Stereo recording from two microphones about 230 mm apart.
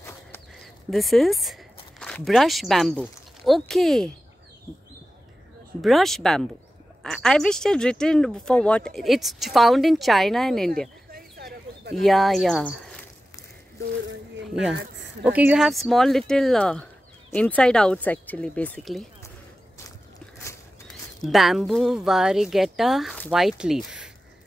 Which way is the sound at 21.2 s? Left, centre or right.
Centre.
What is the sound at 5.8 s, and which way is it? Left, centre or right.
Speech, centre.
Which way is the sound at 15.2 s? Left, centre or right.
Centre.